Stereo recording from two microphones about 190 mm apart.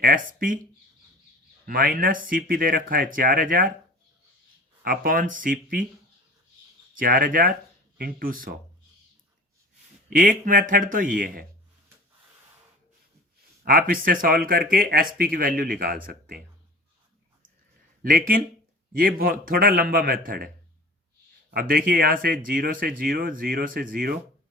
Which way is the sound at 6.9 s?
45° right (ahead or behind).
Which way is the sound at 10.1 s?
45° right (ahead or behind).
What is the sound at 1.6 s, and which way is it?
Speech, 50° right (ahead or behind).